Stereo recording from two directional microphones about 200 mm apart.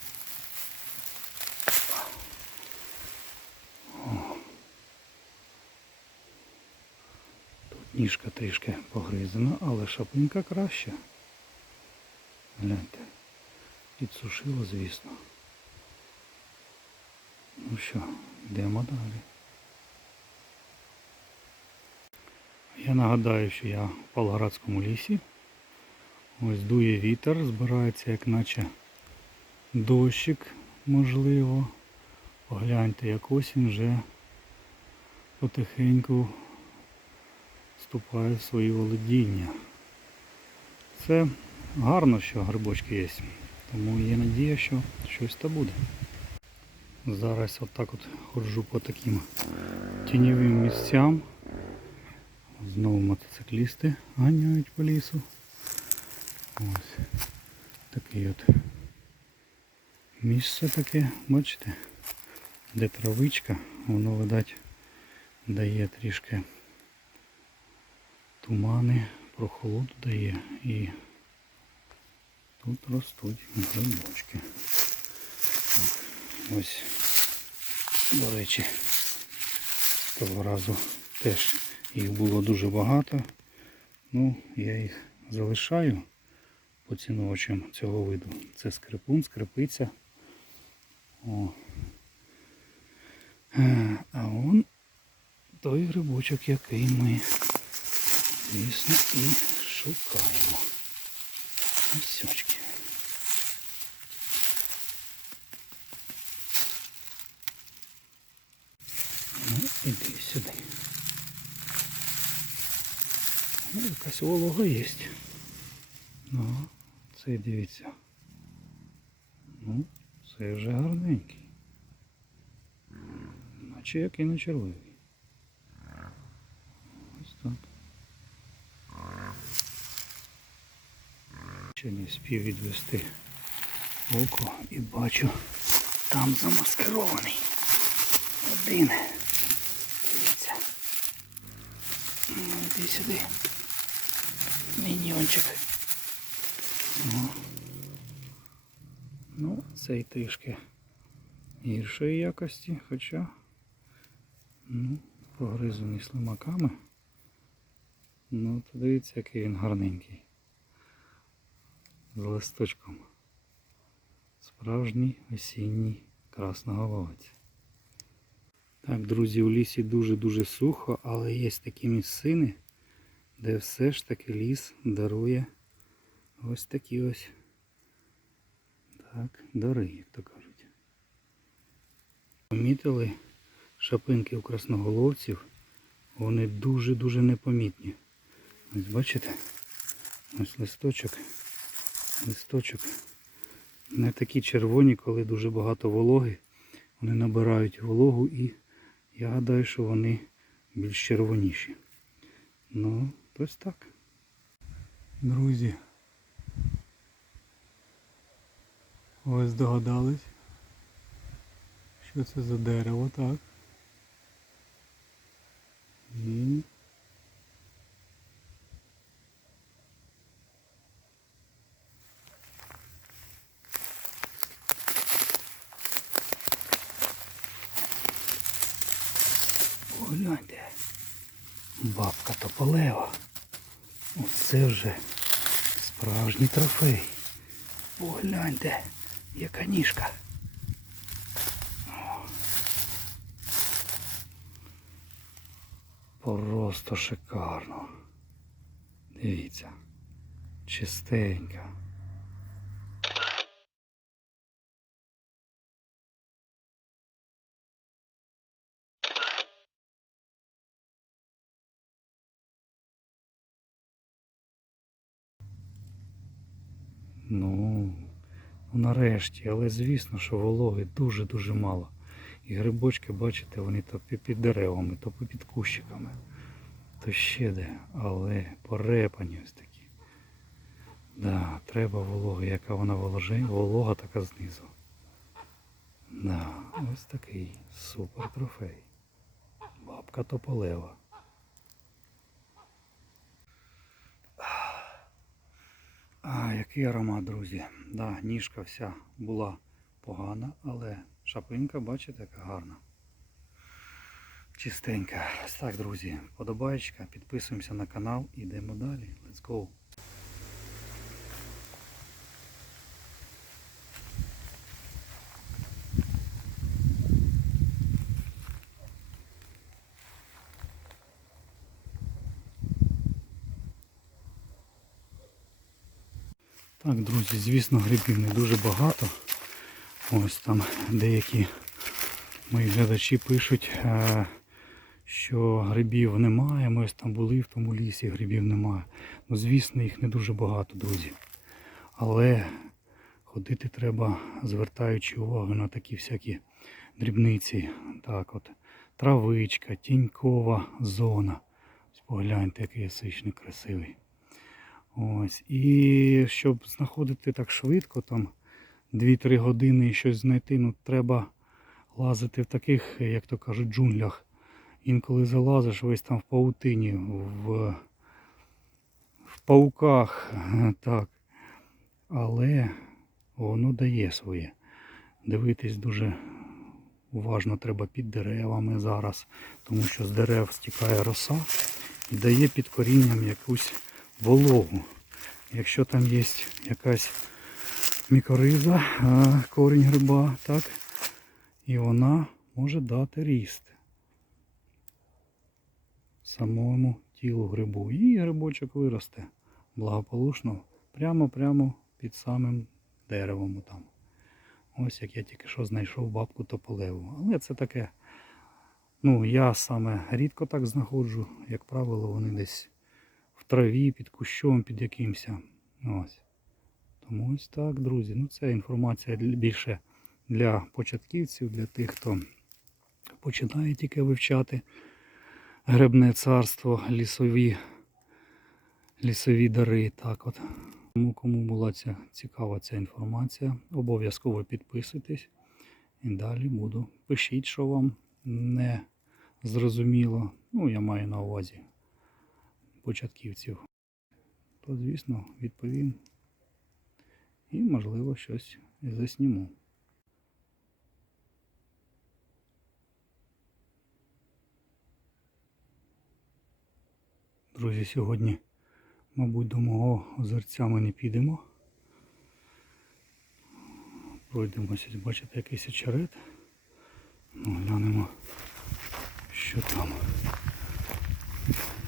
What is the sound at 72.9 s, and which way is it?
Speech, 10° left (ahead or behind).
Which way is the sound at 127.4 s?
5° left (ahead or behind).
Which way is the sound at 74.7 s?
5° right (ahead or behind).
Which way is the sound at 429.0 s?
Centre (ahead or behind).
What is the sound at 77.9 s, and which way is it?
Speech, 5° left (ahead or behind).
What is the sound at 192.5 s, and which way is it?
Speech, 5° left (ahead or behind).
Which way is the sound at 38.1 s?
Centre (ahead or behind).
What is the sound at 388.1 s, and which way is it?
Speech, 10° left (ahead or behind).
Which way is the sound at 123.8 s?
Centre (ahead or behind).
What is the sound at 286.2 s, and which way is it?
Speech, 5° left (ahead or behind).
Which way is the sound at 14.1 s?
5° left (ahead or behind).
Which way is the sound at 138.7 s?
10° left (ahead or behind).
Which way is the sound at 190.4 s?
5° left (ahead or behind).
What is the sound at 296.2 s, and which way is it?
Speech, 10° left (ahead or behind).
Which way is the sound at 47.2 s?
Centre (ahead or behind).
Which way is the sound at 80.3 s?
5° left (ahead or behind).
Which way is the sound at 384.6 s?
10° left (ahead or behind).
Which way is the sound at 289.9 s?
5° left (ahead or behind).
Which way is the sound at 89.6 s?
25° left (ahead or behind).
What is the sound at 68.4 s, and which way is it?
Speech, 5° left (ahead or behind).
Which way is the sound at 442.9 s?
5° left (ahead or behind).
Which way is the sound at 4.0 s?
10° left (ahead or behind).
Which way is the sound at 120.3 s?
Centre (ahead or behind).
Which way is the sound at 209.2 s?
5° left (ahead or behind).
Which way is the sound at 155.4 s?
5° left (ahead or behind).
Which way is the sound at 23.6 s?
5° left (ahead or behind).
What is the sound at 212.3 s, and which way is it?
Speech, centre (ahead or behind).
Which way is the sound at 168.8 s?
Centre (ahead or behind).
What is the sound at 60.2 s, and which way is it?
Speech, centre (ahead or behind).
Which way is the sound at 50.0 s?
Centre (ahead or behind).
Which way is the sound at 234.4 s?
10° left (ahead or behind).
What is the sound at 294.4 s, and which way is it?
Gasp, 5° left (ahead or behind).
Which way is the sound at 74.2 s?
20° left (ahead or behind).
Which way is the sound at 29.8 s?
5° left (ahead or behind).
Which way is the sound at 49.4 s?
15° right (ahead or behind).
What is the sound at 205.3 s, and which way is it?
Speech, centre (ahead or behind).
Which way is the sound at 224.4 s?
Centre (ahead or behind).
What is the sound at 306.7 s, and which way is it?
Speech, 5° left (ahead or behind).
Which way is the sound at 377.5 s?
5° left (ahead or behind).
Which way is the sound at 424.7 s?
Centre (ahead or behind).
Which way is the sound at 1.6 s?
Centre (ahead or behind).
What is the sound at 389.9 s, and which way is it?
Speech, centre (ahead or behind).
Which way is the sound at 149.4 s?
5° left (ahead or behind).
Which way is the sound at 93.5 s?
5° left (ahead or behind).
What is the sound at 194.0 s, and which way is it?
Speech, 5° left (ahead or behind).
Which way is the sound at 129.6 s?
5° left (ahead or behind).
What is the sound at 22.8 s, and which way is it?
Speech, centre (ahead or behind).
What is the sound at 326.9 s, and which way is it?
Speech, centre (ahead or behind).